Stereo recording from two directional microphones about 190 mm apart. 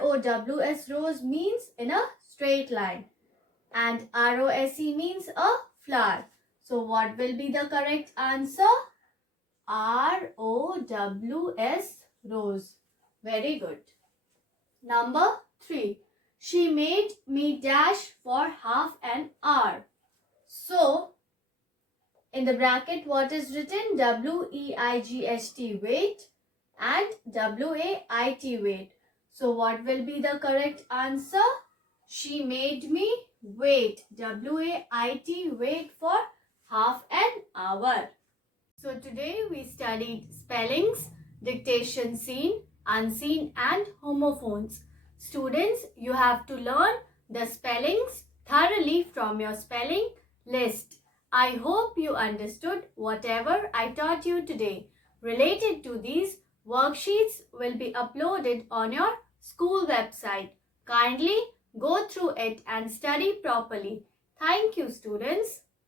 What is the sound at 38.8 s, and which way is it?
A woman's voice, 10° left (ahead or behind).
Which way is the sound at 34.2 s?
15° right (ahead or behind).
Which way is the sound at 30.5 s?
15° right (ahead or behind).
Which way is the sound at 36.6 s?
30° right (ahead or behind).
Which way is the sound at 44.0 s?
10° left (ahead or behind).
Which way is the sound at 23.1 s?
15° right (ahead or behind).